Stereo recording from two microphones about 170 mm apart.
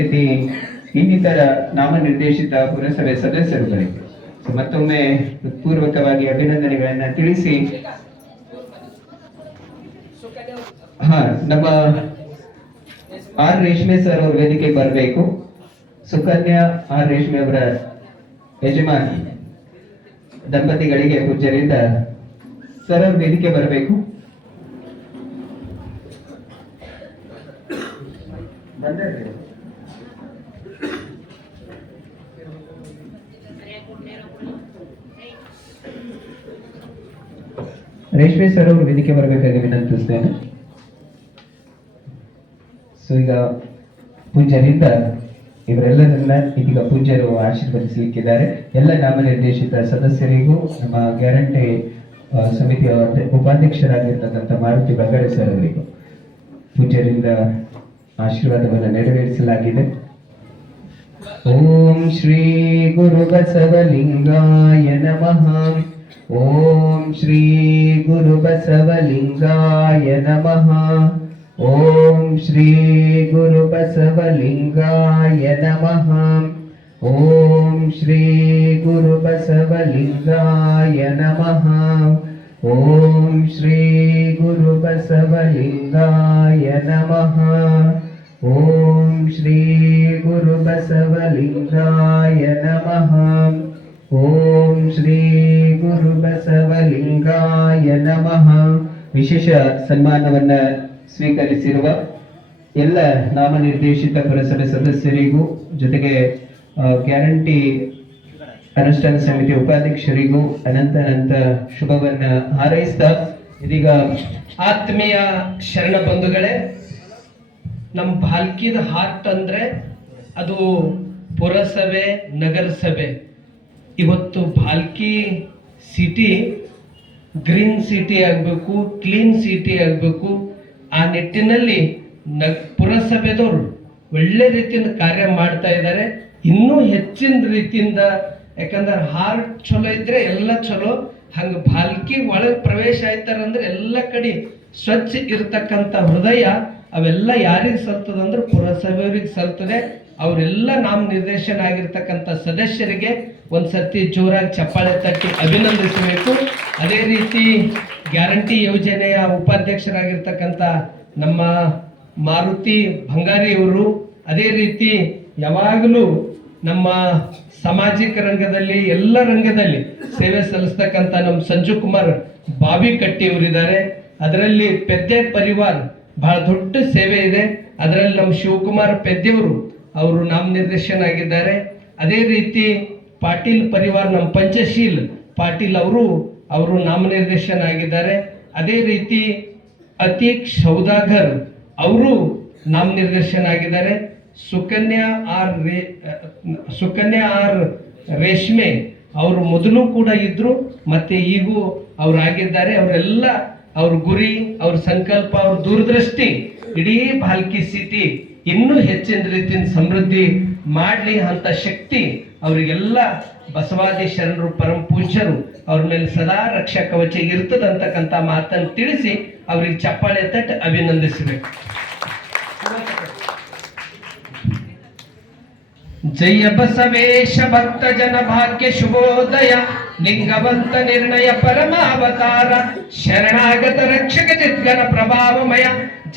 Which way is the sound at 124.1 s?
45° left (ahead or behind).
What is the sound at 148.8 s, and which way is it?
A man's voice, 50° left (ahead or behind).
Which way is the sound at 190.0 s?
45° left (ahead or behind).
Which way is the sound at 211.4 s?
30° left (ahead or behind).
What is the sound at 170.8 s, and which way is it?
A man's voice, 50° left (ahead or behind).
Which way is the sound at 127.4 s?
35° left (ahead or behind).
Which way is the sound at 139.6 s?
50° left (ahead or behind).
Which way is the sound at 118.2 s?
35° left (ahead or behind).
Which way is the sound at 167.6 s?
45° left (ahead or behind).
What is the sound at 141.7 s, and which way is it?
A man's voice, 55° left (ahead or behind).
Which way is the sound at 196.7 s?
45° left (ahead or behind).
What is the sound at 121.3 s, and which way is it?
A man's voice, 50° left (ahead or behind).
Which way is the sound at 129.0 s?
50° left (ahead or behind).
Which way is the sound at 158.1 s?
50° left (ahead or behind).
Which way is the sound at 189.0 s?
45° left (ahead or behind).